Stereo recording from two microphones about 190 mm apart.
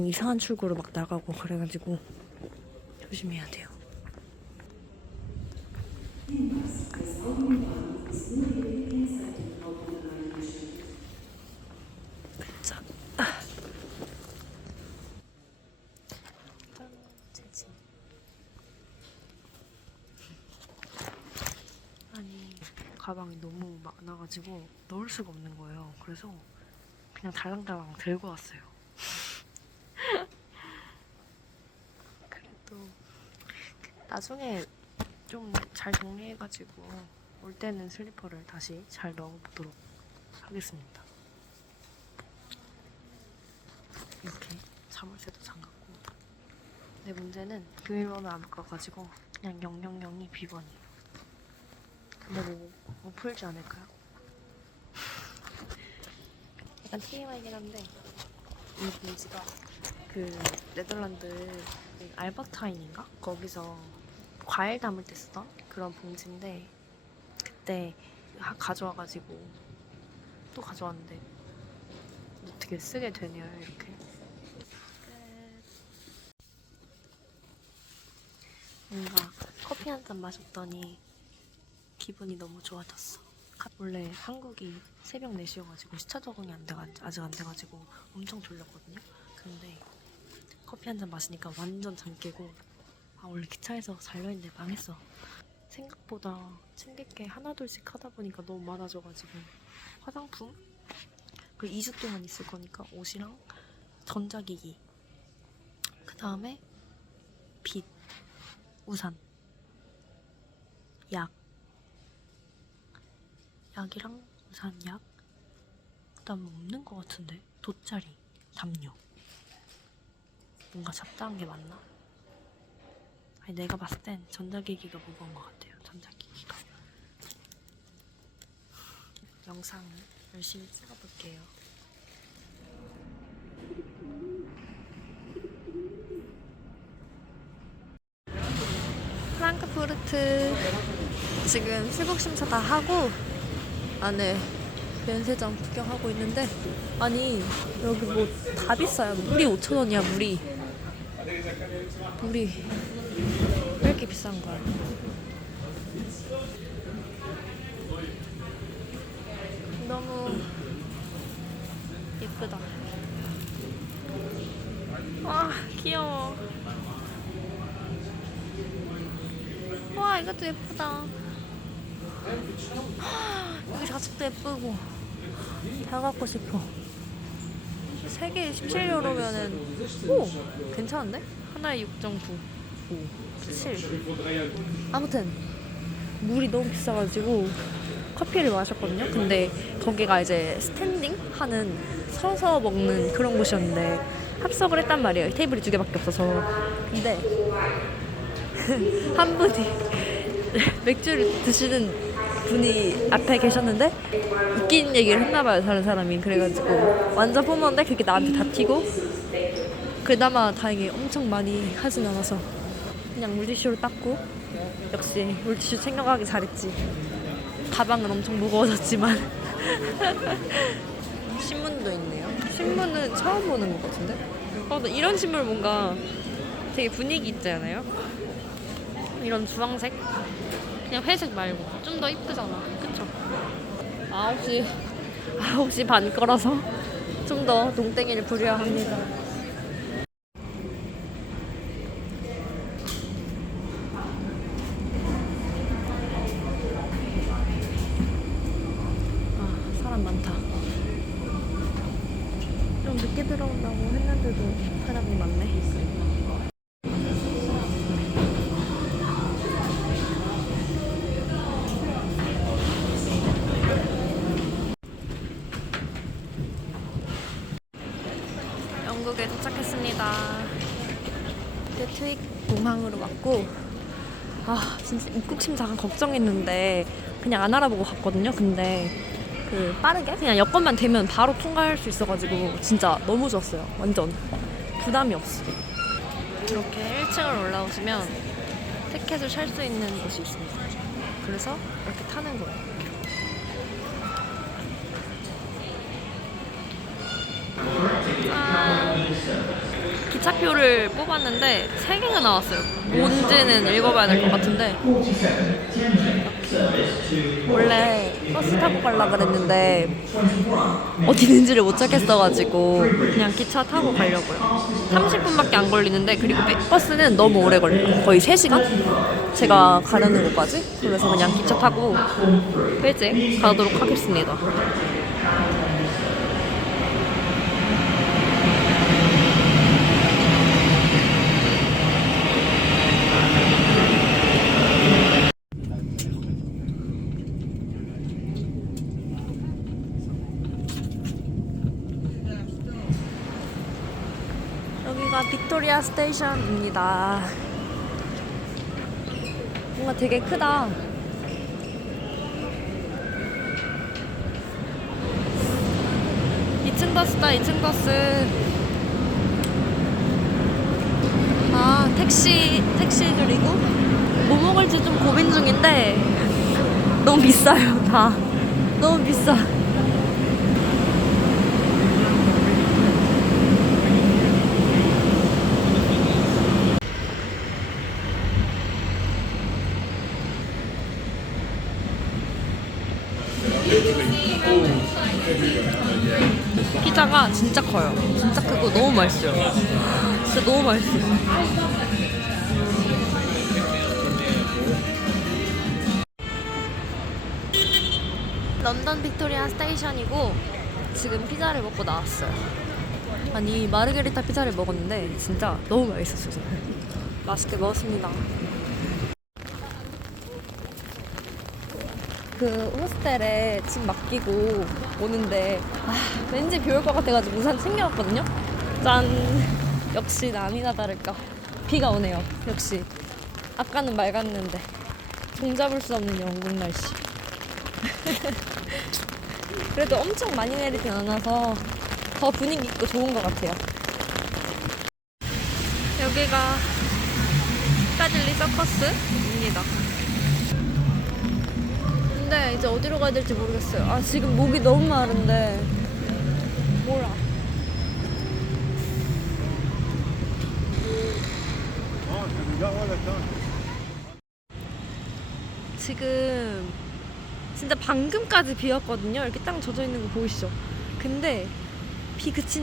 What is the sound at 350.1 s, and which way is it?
Speech, centre (ahead or behind).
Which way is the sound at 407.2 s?
25° right (ahead or behind).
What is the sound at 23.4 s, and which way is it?
Speech, 10° left (ahead or behind).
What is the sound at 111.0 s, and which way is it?
Speech, 5° right (ahead or behind).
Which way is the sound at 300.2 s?
10° right (ahead or behind).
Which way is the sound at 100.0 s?
5° left (ahead or behind).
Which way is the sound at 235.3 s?
10° right (ahead or behind).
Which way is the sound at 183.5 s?
10° right (ahead or behind).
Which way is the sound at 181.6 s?
5° right (ahead or behind).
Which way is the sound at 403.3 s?
25° right (ahead or behind).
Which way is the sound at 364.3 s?
35° right (ahead or behind).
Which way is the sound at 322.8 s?
5° right (ahead or behind).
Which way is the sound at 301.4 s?
10° right (ahead or behind).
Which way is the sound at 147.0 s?
20° right (ahead or behind).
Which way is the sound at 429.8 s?
Centre (ahead or behind).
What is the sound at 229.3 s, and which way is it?
Speech, 10° right (ahead or behind).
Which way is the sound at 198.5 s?
10° right (ahead or behind).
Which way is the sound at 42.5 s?
5° left (ahead or behind).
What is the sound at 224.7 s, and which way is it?
Speech, 5° right (ahead or behind).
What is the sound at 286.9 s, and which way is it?
Speech, 5° right (ahead or behind).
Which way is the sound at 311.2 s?
Centre (ahead or behind).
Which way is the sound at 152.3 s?
Centre (ahead or behind).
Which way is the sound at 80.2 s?
5° left (ahead or behind).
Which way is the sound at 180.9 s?
15° right (ahead or behind).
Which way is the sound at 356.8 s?
5° right (ahead or behind).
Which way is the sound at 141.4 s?
10° right (ahead or behind).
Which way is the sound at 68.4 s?
Centre (ahead or behind).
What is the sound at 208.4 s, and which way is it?
Speech, 5° right (ahead or behind).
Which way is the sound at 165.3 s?
10° right (ahead or behind).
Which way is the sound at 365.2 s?
15° right (ahead or behind).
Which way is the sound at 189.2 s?
Centre (ahead or behind).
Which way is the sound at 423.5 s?
Centre (ahead or behind).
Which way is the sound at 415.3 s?
10° left (ahead or behind).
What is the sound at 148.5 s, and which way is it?
Speech, 15° right (ahead or behind).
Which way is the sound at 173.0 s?
5° right (ahead or behind).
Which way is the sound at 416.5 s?
5° left (ahead or behind).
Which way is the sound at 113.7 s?
5° right (ahead or behind).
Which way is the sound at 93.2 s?
5° left (ahead or behind).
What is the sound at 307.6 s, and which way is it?
A woman's voice, 5° right (ahead or behind).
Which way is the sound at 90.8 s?
Centre (ahead or behind).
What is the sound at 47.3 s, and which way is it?
A woman's voice, centre (ahead or behind).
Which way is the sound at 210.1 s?
Centre (ahead or behind).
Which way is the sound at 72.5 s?
Centre (ahead or behind).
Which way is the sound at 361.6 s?
5° left (ahead or behind).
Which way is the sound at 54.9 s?
Centre (ahead or behind).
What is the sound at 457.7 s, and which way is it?
Speech, 5° left (ahead or behind).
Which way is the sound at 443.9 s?
5° left (ahead or behind).